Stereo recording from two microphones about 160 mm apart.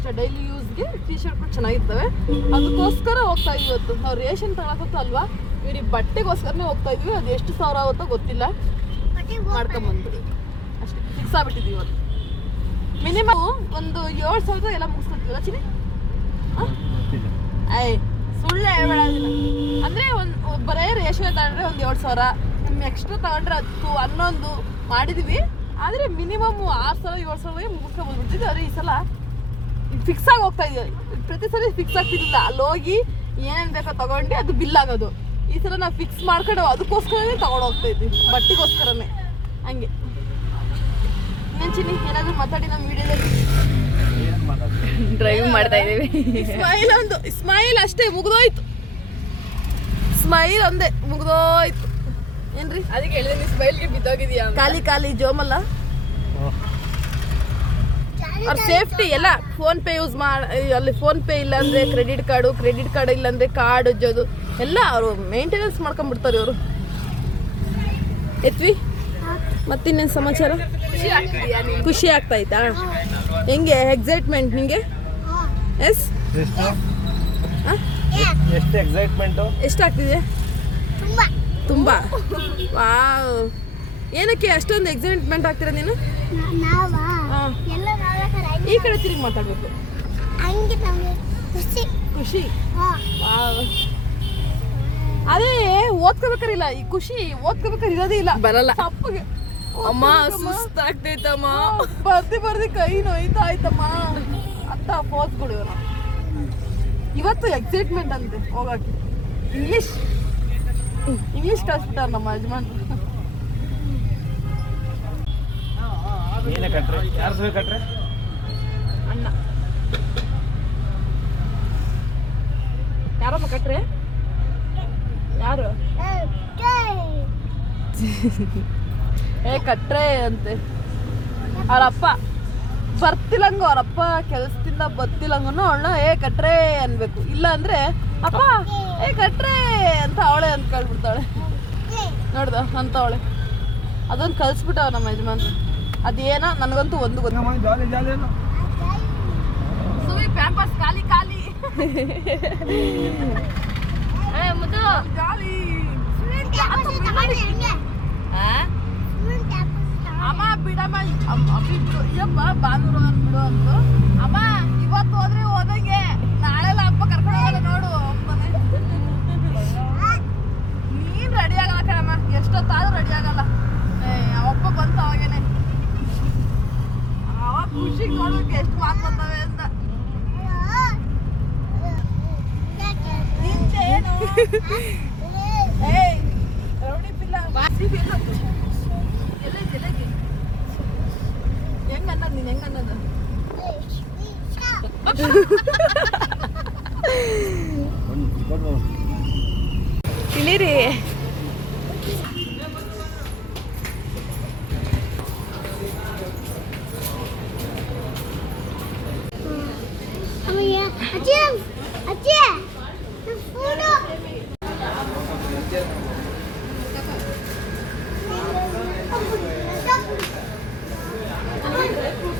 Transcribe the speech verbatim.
Daily ಯೂಸ್ಗೆ T ಶರ್ಟ್ಗಳು ಚೆನ್ನಾಗಿರ್ತವೆ, ಅದಕ್ಕೋಸ್ಕರ ಹೋಗ್ತಾ ಇದ್ವಿ ಇವತ್ತು. ನಾವು ರೇಷನ್ ತಗೊಳಕತ್ತು ಅಲ್ವಾ, ಇವ್ರಿಗೆ ಬಟ್ಟೆಗೋಸ್ಕರನೇ ಹೋಗ್ತಾ ಇದ್ವಿ. ಅದು ಎಷ್ಟು ಸಾವಿರ ಆಗುತ್ತೋ ಗೊತ್ತಿಲ್ಲ, ಮಾಡ್ಕೊಂಬಂದ್ಬಿಡಿ ಅಷ್ಟೇ, ಫಿಕ್ಸ್ ಆಗ್ಬಿಟ್ಟಿದ್ವಿ ಇವತ್ತು. ಮಿನಿಮಮ್ ಒಂದು ಏಳು ಸಾವಿರ ಎಲ್ಲ ಮುಗಿಸ್ಕೊತೀವಲ್ಲ ಚಿನಿ? ಆಯ್ ಸುಳ್ಳು ಹೇಳ್ಬೇಡ. ಅಂದರೆ ಒಂದು ಬರೇ ರೇಷನ್ ತಗೊಂಡ್ರೆ ಒಂದು ಏಳು ಸಾವಿರ, ನಮ್ಮ ಎಕ್ಸ್ಟ್ರಾ ತಗೊಂಡ್ರೆ ಹತ್ತು ಹನ್ನೊಂದು ಮಾಡಿದ್ವಿ. ಆದರೆ ಮಿನಿಮಮ್ ಆರು ಸಾವಿರ ಏಳು ಸಾವಿರ ಮುಗಿಸ್ಕೊಂಡ್ಬಿಡ್ತಿದ್ವಿ. ಆದರೆ ಈ ಸಲ ಫಿಕ್ಸ್ ಆಗಿ ಹೋಗ್ತಾ ಇದ್ದೀವಿ. ಪ್ರತಿ ಸಲ ಫಿಕ್ಸ್ ಆಗ್ತಿರ್ಲಿಲ್ಲ, ಅಲ್ಲಿ ಹೋಗಿ ಏನೇನು ಬೇಕೋ ತಗೊಂಡು ಅದು ಬಿಲ್ ಆಗೋದು. ಈ ಸಲ ನಾವು ಫಿಕ್ಸ್ ಮಾಡ್ಕೊಂಡು ಅದಕ್ಕೋಸ್ಕರನೇ ತಗೊಂಡು ಹೋಗ್ತಾ ಇದ್ವಿ, ಬಟ್ಟೆಗೋಸ್ಕರನೇ. ಹಂಗೆ ನೆಂಚಿನಿ ಏನಾದರೂ ಮಾತಾಡಿ ನಮ್ಮ ವಿಡಿಯೋದಲ್ಲಿ. ಡ್ರೈವ್ ಮಾಡ್ತಾ ಇದ್ದೀವಿ. ಸ್ಮೈಲ್ ಒಂದು ಸ್ಮೈಲ್ ಅಷ್ಟೇ, ಮುಗಿದೋಯ್ತು. ಸ್ಮೈಲ್ ಒಂದೇ ಮುಗಿದೋಯ್ತು. ಏನ್ರಿ ಅದಕ್ಕೆ ಹೇಳಿದ್ರೆ ಸ್ಮೈಲ್ಗೆ ಬಿದ್ದೋಗಿದ್ಯಾ? ಖಾಲಿ ಖಾಲಿ ಜೋಮಲ್ಲ. ಅವ್ರ ಸೇಫ್ಟಿ ಎಲ್ಲ ಫೋನ್ ಪೇ ಯೂಸ್ ಮಾಡಿ, ಅಲ್ಲಿ ಫೋನ್ ಪೇ ಇಲ್ಲ ಅಂದರೆ ಕ್ರೆಡಿಟ್ ಕಾರ್ಡು, ಕ್ರೆಡಿಟ್ ಕಾರ್ಡ್ ಇಲ್ಲಾಂದರೆ ಕಾರ್ಡ್ ಉಜ್ಜೋದು ಎಲ್ಲ ಅವರು ಮೇಂಟೆನೆನ್ಸ್ ಮಾಡ್ಕೊಂಡ್ಬಿಡ್ತಾರೆ ಇವರು. ಎತ್ವಿ ಮತ್ತಿನ್ನೇನು ಸಮಾಚಾರ? ಖುಷಿ ಆಗ್ತಾ ಇತ್ತಾ? ಹೆಂಗೆ ಎಕ್ಸೈಟ್ಮೆಂಟ್ ನಿಂಗೆ? ಎಸ್ ಎಷ್ಟು ಎಕ್ಸೈಟ್ಮೆಂಟು? ಎಷ್ಟು ಆಗ್ತಿದೆ? ತುಂಬ. ವಾವ್, ಏನಕ್ಕೆ ಅಷ್ಟೊಂದು ಎಕ್ಸೈಟ್ಮೆಂಟ್ ಆಗ್ತೀರಾ ನೀನು? ಈ ಕಡೆ ತಿರುಗಿ ಮಾತಾಡ್ಬೇಕು. ಖುಷಿ ಅದೇ ಓದ್ಕೋಬೇಕಾರಿಲ್ಲ, ಈ ಖುಷಿ ಓದ್ಕೋಬೇಕಾದ್ರೆ ಇರೋದೇ ಇಲ್ಲ, ಬರಲ್ಲ. ತಪ್ಪಗೆ ಅಮ್ಮ ಸುಸ್ತಾಗ್ತೈತಮ್ಮ, ಬರ್ದಿ ಬರ್ದಿ ಕೈ ನೋಯ್ತಾ ಆಯ್ತಮ್ಮ ಅಂತ ಓದ್ಕೊಡಿ. ಇವತ್ತು ಎಕ್ಸೈಟ್ಮೆಂಟ್ ಅಂತೆ ಹೋಗಕ್ಕೆ. ಇಂಗ್ಲೀಷ್ ಇಂಗ್ಲೀಷ್ ಕಳಿಸ್ಬಿಟ್ಟಾರ ನಮ್ಮ ಯಜಮಾನ್. ಅಣ್ಣ ಯಾರಮ್ಮ ಕಟ್ರೆ? ಯಾರು ಏ ಕಟ್ರೆ ಅಂತೆ ಅವರಪ್ಪ. ಬರ್ತಿಲ್ಲಂಗು ಅವರಪ್ಪ ಕೆಲಸದಿಂದ ಬರ್ತಿಲ್ಲಂಗೂ ಅವಳ ಏ ಕಟ್ರೆ ಅನ್ಬೇಕು. ಇಲ್ಲ ಅಂದ್ರೆ ಅಪ್ಪ ಏ ಕಟ್ರೆ ಅಂತ ಅವಳೆ ಅಂತ ಕೇಳ್ಬಿಡ್ತಾಳೆ. ನೋಡ್ದ ಅಂತ ಅವಳೆ ಅದೊಂದು ಕಲ್ಸ್ಬಿಟ್ಟವ ನಮ್ಮ ಯಜಮಾನ್. ಅದೇನೋ ನನಗಂತೂ ಒಂದು ಗೊತ್ತು. ಪ್ಯಾಂಪರ್ಸ್ ಖಾಲಿ ಖಾಲಿ ಅಮ್ಮ ಬಿಡಮ್ಮ ಅಯ್ಯಪ್ಪ ಬಾನೂರು ಬಿಡು ಅಂದ್ರು. ಅಮ್ಮ ಇವತ್ತು ಹೋದ್ರೆ ಹೋದಂಗೆ, ನಾಳೆಲ್ಲ ಹಬ್ಬ ಕರ್ಕೊಂಡು ಹೋಗಲ್ಲ ನೋಡು. ನೀನ್ ರೆಡಿ ಆಗಲ್ಲ ಕಣಮ್ಮ, ಎಷ್ಟೊತ್ತಾದ್ರೂ ರೆಡಿ ಆಗಲ್ಲ. ಅವಪ್ಪ ಬಂತ ಅವಾಗೇನೆ ಅವಾಗ ಖುಷಿಗೆ ನೋಡೋಕೆ ಎಷ್ಟು ಮಾತು ಬಂದವೆ ಅಂತ. ಏಯ್ ರೌಡಿ ಪಿಲ್ಲ ಬಾಸಿ ಪಿಲ್ಲ ಎಲ್ಲೈತಿ ಎಲ್ಲೈತಿ ಹೆಂಗ ಅನ್ನೋದು ನೀನು? ಹೆಂಗ ಅನ್ನೋದು? ಇಳಿರಿ.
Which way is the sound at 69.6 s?
30° left (ahead or behind).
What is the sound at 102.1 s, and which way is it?
Speech, centre (ahead or behind).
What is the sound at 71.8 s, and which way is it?
A woman's voice, 40° left (ahead or behind).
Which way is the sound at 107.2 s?
Centre (ahead or behind).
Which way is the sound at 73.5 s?
25° left (ahead or behind).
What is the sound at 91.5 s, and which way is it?
Speech, 5° left (ahead or behind).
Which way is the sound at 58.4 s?
Centre (ahead or behind).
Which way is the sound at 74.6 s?
35° left (ahead or behind).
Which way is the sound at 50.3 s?
15° right (ahead or behind).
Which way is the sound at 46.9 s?
90° left.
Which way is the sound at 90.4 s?
10° right (ahead or behind).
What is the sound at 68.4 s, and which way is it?
Speech, 50° left (ahead or behind).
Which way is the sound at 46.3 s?
15° right (ahead or behind).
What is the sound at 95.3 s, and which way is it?
Speech, 30° left (ahead or behind).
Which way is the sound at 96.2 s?
10° left (ahead or behind).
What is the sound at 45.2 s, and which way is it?
Speech, centre (ahead or behind).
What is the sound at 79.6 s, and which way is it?
Speech, 50° left (ahead or behind).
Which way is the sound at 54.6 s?
15° right (ahead or behind).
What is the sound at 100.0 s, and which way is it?
Speech, 90° left.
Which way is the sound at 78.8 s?
30° right (ahead or behind).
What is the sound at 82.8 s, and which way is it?
A woman's voice, 75° left (ahead or behind).